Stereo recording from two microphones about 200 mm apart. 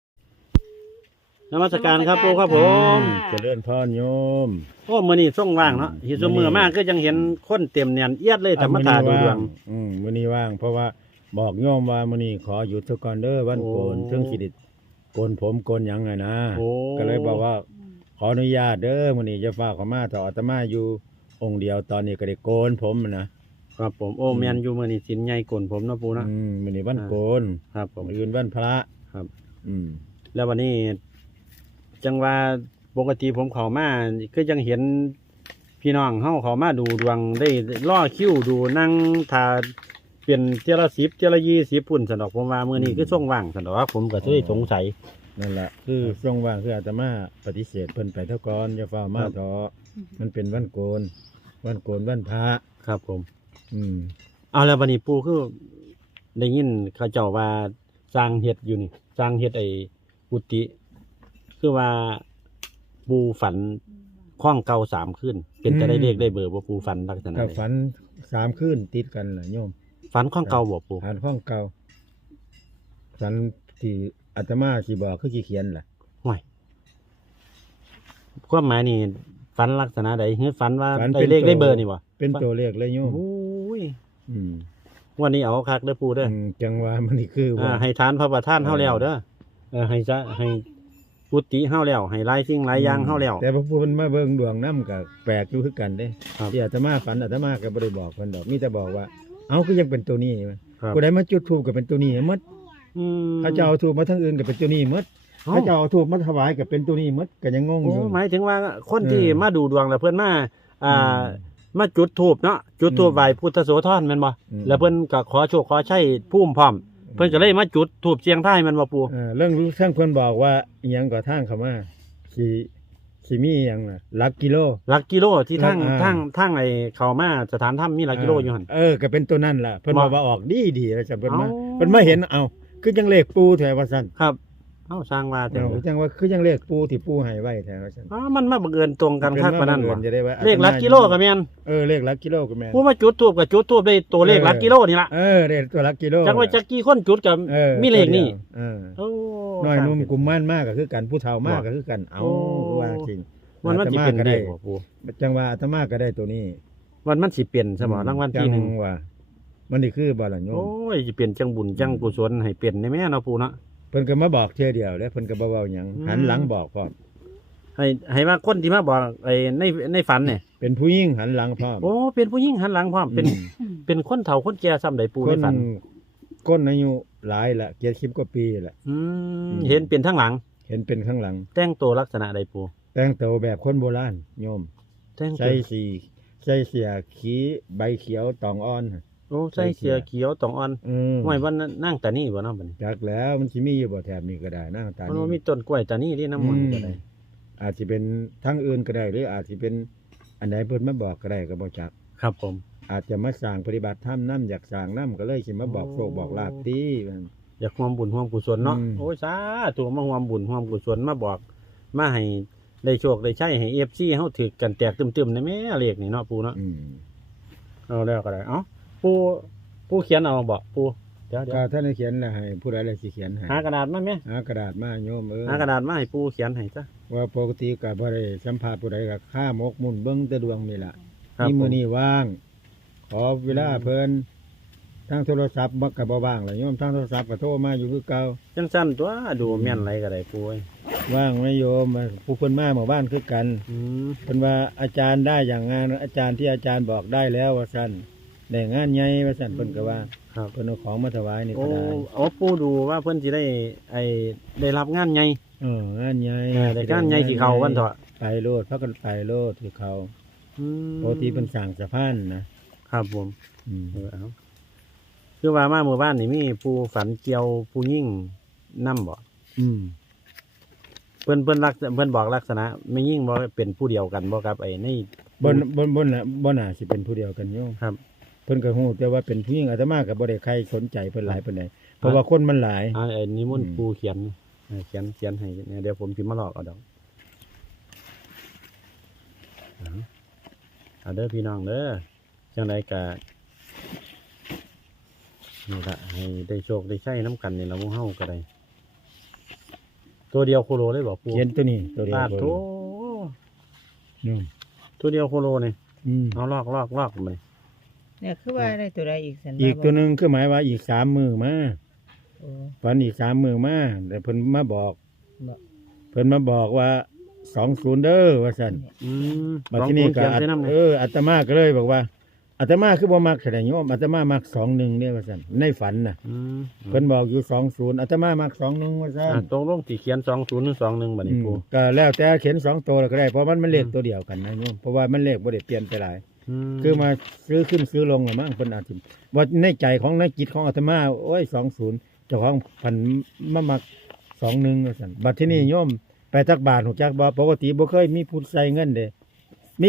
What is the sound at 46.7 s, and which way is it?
Speech, 45° right (ahead or behind).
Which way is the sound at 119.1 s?
45° right (ahead or behind).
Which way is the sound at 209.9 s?
20° right (ahead or behind).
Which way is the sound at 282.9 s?
25° right (ahead or behind).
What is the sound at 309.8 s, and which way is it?
A man's voice, 50° right (ahead or behind).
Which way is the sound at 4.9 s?
20° right (ahead or behind).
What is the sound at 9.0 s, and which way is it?
Speech, 45° right (ahead or behind).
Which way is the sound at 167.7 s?
15° right (ahead or behind).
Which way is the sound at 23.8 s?
15° right (ahead or behind).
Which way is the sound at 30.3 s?
15° right (ahead or behind).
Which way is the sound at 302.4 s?
15° right (ahead or behind).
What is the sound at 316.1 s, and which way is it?
A man's voice, 45° right (ahead or behind).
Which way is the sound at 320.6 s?
45° right (ahead or behind).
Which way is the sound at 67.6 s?
45° right (ahead or behind).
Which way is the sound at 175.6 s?
45° right (ahead or behind).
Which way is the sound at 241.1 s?
45° right (ahead or behind).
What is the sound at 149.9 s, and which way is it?
Speech, 50° right (ahead or behind).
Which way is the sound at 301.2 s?
45° right (ahead or behind).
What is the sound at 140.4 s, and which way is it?
Speech, 20° right (ahead or behind).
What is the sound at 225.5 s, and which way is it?
Speech, 15° right (ahead or behind).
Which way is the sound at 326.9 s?
45° right (ahead or behind).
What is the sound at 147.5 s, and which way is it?
Speech, 45° right (ahead or behind).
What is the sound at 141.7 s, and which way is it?
Speech, 45° right (ahead or behind).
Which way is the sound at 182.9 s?
45° right (ahead or behind).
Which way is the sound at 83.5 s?
15° right (ahead or behind).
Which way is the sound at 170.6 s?
45° right (ahead or behind).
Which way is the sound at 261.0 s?
45° right (ahead or behind).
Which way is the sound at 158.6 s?
45° right (ahead or behind).